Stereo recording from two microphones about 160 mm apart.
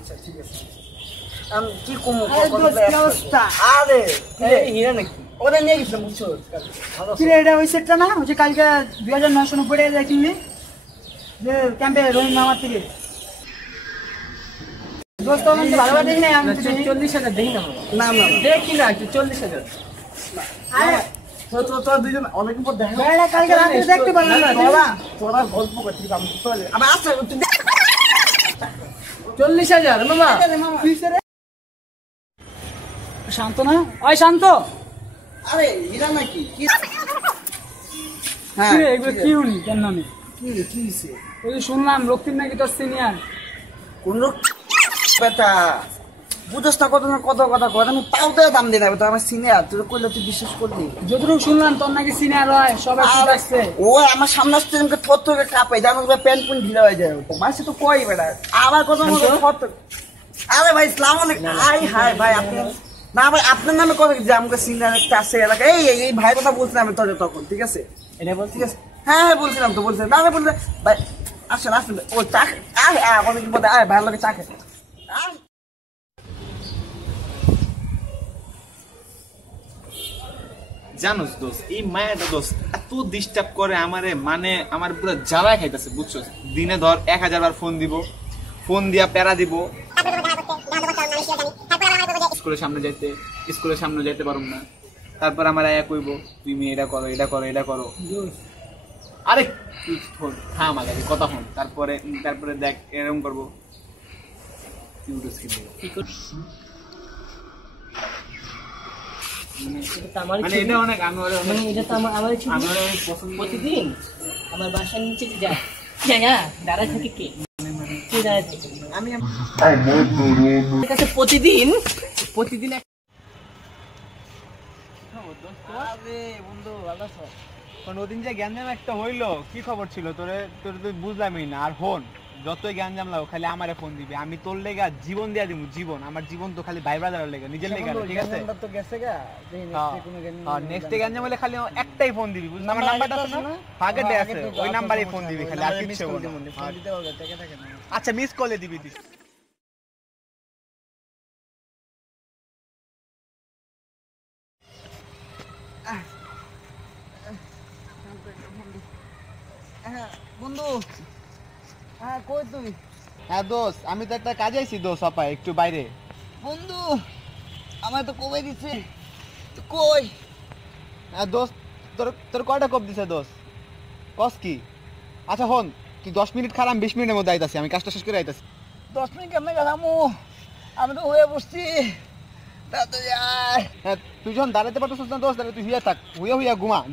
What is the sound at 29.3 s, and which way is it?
Speech, centre (ahead or behind).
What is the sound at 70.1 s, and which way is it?
A man's voice, 20° right (ahead or behind).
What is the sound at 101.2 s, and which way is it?
Speech, 25° right (ahead or behind).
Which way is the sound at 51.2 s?
15° right (ahead or behind).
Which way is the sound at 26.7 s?
20° left (ahead or behind).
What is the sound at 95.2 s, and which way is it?
A man's voice, 15° right (ahead or behind).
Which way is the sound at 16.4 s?
5° right (ahead or behind).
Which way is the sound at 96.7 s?
20° right (ahead or behind).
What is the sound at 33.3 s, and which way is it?
Speech, 10° left (ahead or behind).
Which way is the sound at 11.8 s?
15° left (ahead or behind).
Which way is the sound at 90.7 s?
Centre (ahead or behind).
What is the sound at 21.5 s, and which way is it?
A man's voice, 5° left (ahead or behind).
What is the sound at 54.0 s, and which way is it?
A man's voice, 40° left (ahead or behind).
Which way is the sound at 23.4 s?
5° left (ahead or behind).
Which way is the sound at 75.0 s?
20° left (ahead or behind).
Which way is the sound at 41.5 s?
5° right (ahead or behind).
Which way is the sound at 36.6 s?
Centre (ahead or behind).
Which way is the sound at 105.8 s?
Centre (ahead or behind).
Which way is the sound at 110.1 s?
15° left (ahead or behind).